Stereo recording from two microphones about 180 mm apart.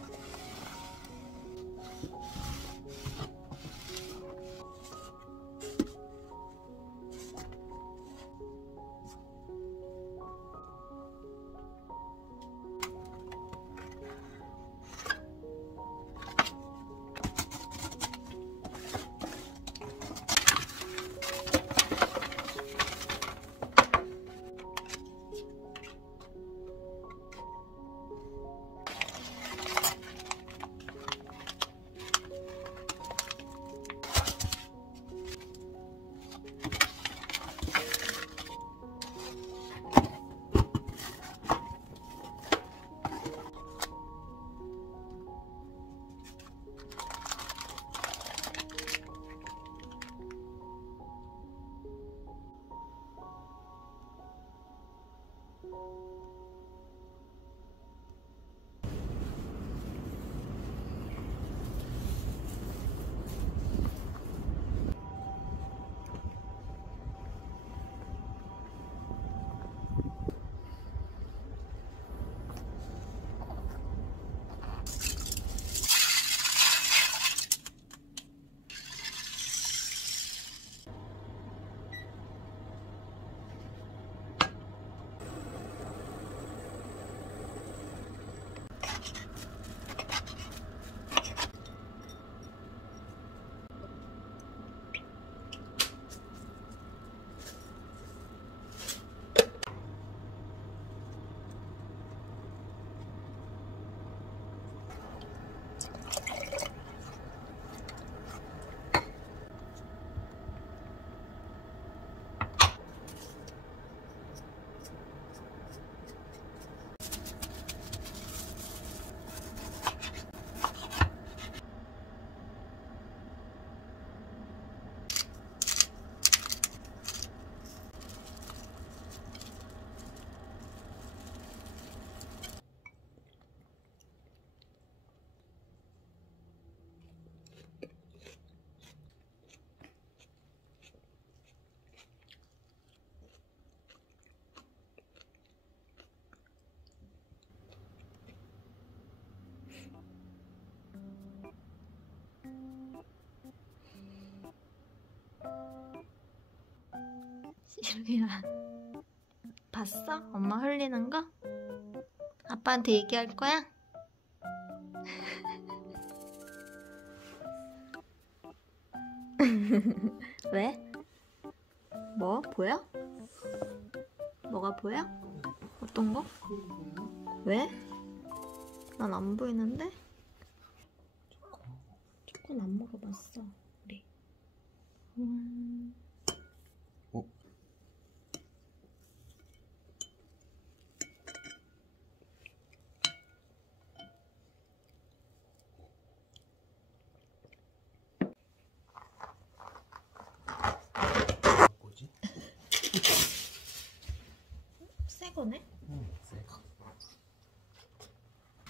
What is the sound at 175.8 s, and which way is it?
Speech, 5° right (ahead or behind).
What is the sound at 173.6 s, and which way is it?
Music, centre (ahead or behind).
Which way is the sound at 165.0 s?
Centre (ahead or behind).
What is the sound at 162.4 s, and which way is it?
A woman's voice, 5° right (ahead or behind).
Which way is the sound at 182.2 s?
50° left (ahead or behind).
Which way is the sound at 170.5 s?
Centre (ahead or behind).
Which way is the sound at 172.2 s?
Centre (ahead or behind).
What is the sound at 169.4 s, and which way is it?
Speech, centre (ahead or behind).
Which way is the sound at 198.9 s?
15° left (ahead or behind).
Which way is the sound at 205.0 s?
45° right (ahead or behind).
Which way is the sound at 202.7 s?
40° left (ahead or behind).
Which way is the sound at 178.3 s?
Centre (ahead or behind).